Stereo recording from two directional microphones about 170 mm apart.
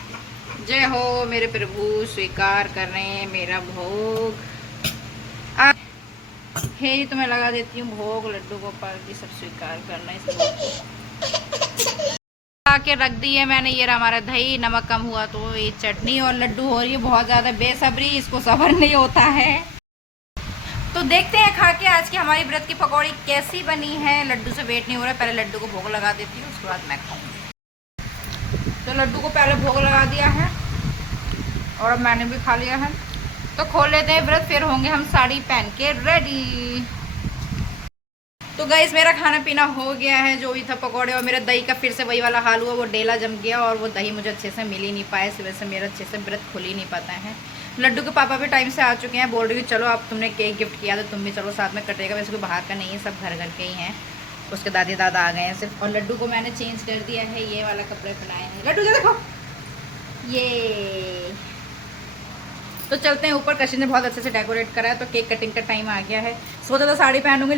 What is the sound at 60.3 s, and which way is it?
Speech, 50° right (ahead or behind).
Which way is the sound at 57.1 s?
55° right (ahead or behind).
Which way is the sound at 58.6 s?
50° right (ahead or behind).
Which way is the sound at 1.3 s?
Centre (ahead or behind).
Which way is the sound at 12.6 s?
Centre (ahead or behind).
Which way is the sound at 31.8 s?
10° right (ahead or behind).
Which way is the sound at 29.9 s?
50° right (ahead or behind).